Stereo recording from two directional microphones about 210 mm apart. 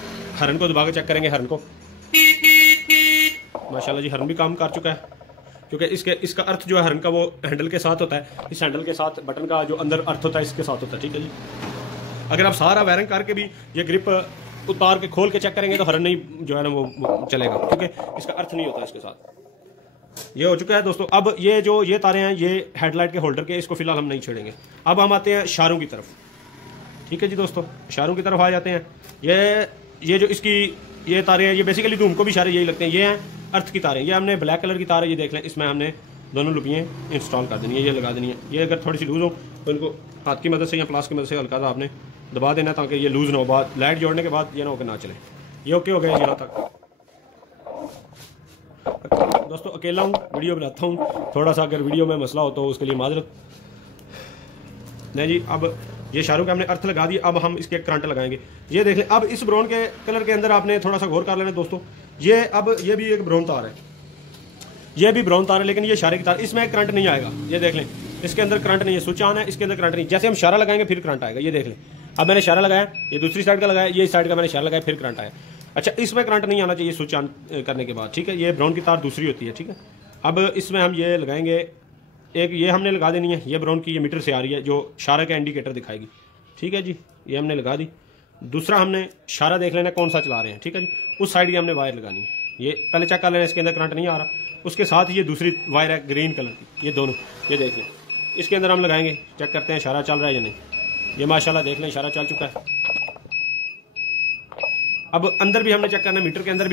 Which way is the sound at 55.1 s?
35° left (ahead or behind).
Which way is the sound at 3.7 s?
30° left (ahead or behind).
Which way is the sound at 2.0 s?
10° left (ahead or behind).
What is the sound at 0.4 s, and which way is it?
A man's voice, 45° left (ahead or behind).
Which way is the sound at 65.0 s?
30° left (ahead or behind).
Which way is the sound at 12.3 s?
50° left (ahead or behind).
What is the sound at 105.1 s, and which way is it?
Speech, 45° left (ahead or behind).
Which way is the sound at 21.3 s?
35° left (ahead or behind).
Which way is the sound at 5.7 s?
50° left (ahead or behind).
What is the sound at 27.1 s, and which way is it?
A man's voice, 45° left (ahead or behind).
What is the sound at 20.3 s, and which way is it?
A man's voice, 50° left (ahead or behind).